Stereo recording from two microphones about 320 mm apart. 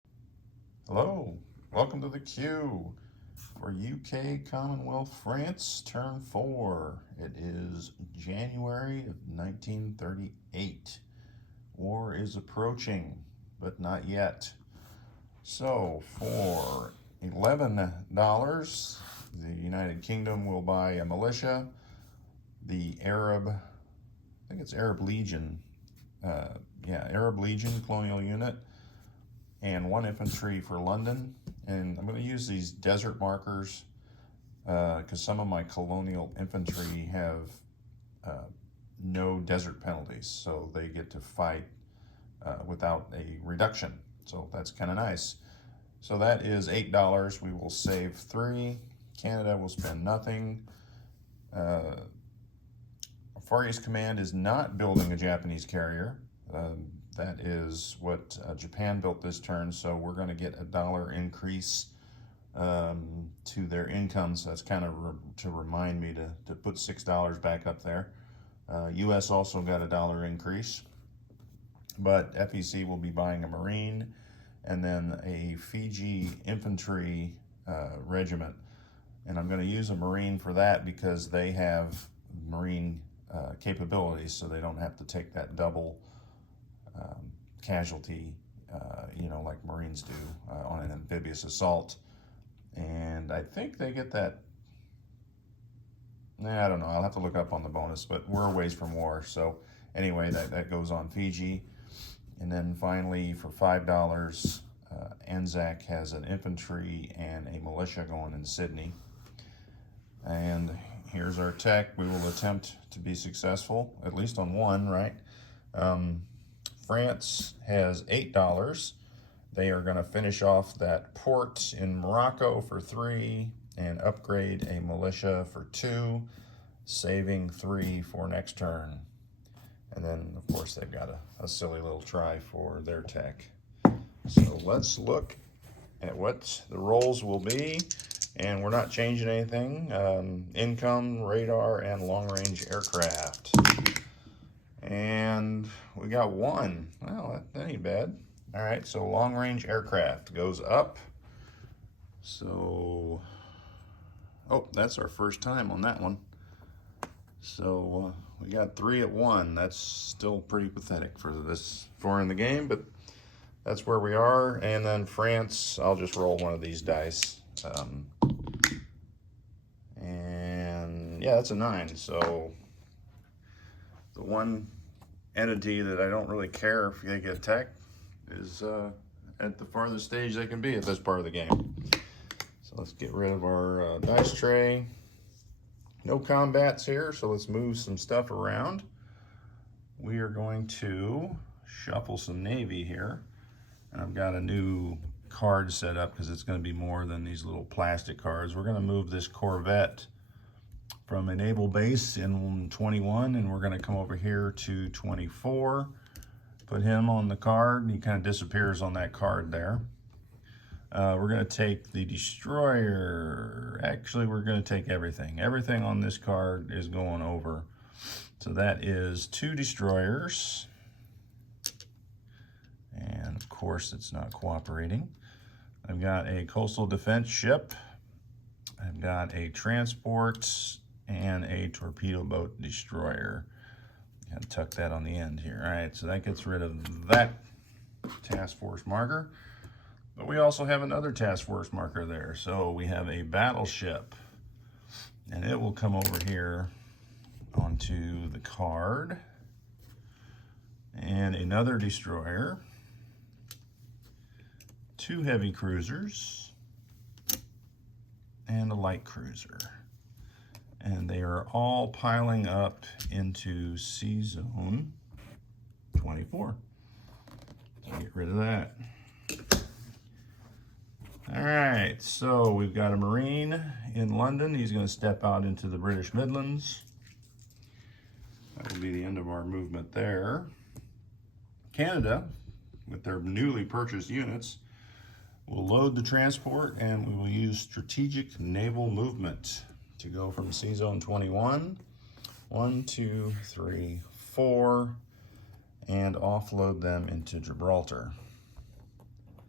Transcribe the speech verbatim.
Hello, welcome to the Q for U K Commonwealth France, turn four. It is January of nineteen thirty-eight. War is approaching, but not yet. So for eleven dollars, the United Kingdom will buy a militia. The Arab, I think it's Arab Legion, uh, yeah, Arab Legion colonial unit, and one infantry for London. And I'm going to use these desert markers because uh, some of my colonial infantry have uh, no desert penalties, so they get to fight uh, without a reduction. So that's kind of nice. So that is eight dollars. We will save three. Canada will spend nothing. Uh, Far East Command is not building a Japanese carrier. Um, That is what uh, Japan built this turn, so we're going to get a dollar increase um, to their income. So that's kind of re to remind me to, to put six dollars back up there. Uh, U S also got a dollar increase, but F E C will be buying a Marine and then a Fiji infantry uh, regiment. And I'm going to use a Marine for that because they have Marine uh, capabilities, so they don't have to take that double Um, casualty, uh, you know, like Marines do uh, on an amphibious assault. And I think they get that, nah, I don't know, I'll have to look up on the bonus, but we're a ways from war. So anyway, that, that goes on Fiji. And then finally, for five dollars, uh, Anzac has an infantry and a militia going in Sydney. And here's our tech. We will attempt to be successful, at least on one, right? Um, France has eight dollars. They are going to finish off that port in Morocco for three and upgrade a militia for two, saving three for next turn. And then, of course, they've got a, a silly little try for their tech. So let's look at what the rolls will be. And we're not changing anything. Um, income, radar, and long-range aircraft. And we got one. Well, that, that ain't bad. All right, so long-range aircraft goes up. So, oh, that's our first time on that one. So uh, we got three at one. That's still pretty pathetic for this far in the game, but that's where we are. And then France, I'll just roll one of these dice. Um, and yeah, that's a nine. So the one entity that I don't really care if they get tech is uh, at the farthest stage they can be at this part of the game. So let's get rid of our uh, dice tray. No combats here, so let's move some stuff around. We are going to shuffle some Navy here. And I've got a new card set up because it's going to be more than these little plastic cards. We're going to move this Corvette from a naval base in twenty-one, and we're going to come over here to twenty-four, put him on the card. He kind of disappears on that card there. Uh, we're going to take the destroyer. Actually, we're going to take everything. Everything on this card is going over. So that is two destroyers. And of course, it's not cooperating. I've got a coastal defense ship. I've got a transport and a torpedo boat destroyer. Gotta tuck that on the end here. All right, so that gets rid of that task force marker. But we also have another task force marker there. So we have a battleship, and it will come over here onto the card. And another destroyer, two heavy cruisers, and a light cruiser. And they are all piling up into C zone twenty-four. So get rid of that. All right, so we've got a Marine in London. He's going to step out into the British Midlands. That will be the end of our movement there. Canada, with their newly purchased units, will load the transport, and we will use strategic naval movement to go from C zone twenty-one, one, two, three, four, and offload them into Gibraltar.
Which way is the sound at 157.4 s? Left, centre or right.
Centre.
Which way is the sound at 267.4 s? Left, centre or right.
Centre.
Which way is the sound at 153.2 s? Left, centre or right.
Centre.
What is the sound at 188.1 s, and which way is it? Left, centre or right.
Speech, centre.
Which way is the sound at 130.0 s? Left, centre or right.
Centre.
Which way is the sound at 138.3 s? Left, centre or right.
Centre.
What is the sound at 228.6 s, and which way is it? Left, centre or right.
Speech, centre.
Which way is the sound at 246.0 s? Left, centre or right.
Centre.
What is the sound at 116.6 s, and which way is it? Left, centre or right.
Speech, centre.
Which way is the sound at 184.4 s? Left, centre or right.
Centre.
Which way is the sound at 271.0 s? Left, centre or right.
Centre.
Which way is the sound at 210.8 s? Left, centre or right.
Centre.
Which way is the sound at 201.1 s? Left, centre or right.
Centre.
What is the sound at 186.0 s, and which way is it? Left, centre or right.
Speech, centre.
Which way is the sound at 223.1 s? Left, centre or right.
Centre.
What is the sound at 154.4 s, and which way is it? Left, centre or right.
Speech, centre.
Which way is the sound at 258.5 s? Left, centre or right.
Centre.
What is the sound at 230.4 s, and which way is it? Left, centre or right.
Speech, centre.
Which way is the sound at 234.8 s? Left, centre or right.
Centre.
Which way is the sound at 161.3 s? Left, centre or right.
Centre.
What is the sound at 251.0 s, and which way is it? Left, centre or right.
Speech, centre.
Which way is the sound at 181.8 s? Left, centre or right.
Centre.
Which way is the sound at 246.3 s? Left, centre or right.
Centre.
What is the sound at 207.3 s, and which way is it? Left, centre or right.
Speech, centre.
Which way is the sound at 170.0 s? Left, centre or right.
Centre.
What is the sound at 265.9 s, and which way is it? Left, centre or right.
Speech, centre.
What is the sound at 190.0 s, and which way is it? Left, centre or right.
Speech, centre.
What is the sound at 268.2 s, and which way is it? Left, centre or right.
Speech, centre.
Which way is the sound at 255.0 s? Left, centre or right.
Centre.